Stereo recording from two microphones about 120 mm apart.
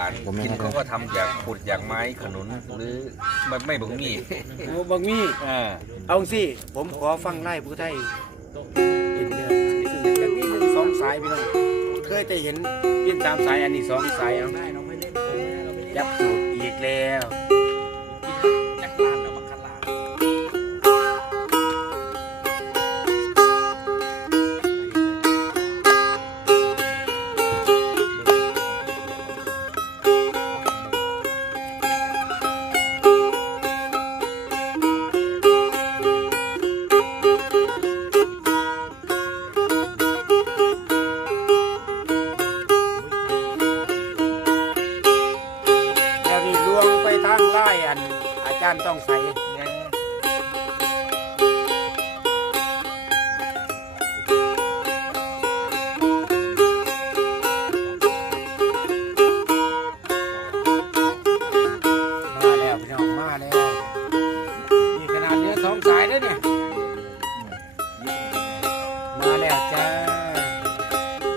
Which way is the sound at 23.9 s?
30° right (ahead or behind).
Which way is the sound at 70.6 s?
40° right (ahead or behind).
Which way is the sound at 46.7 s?
30° right (ahead or behind).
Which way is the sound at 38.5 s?
35° right (ahead or behind).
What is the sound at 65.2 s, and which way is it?
Music, 30° left (ahead or behind).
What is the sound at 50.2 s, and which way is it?
Music, 35° right (ahead or behind).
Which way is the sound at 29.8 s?
45° right (ahead or behind).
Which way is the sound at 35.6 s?
50° right (ahead or behind).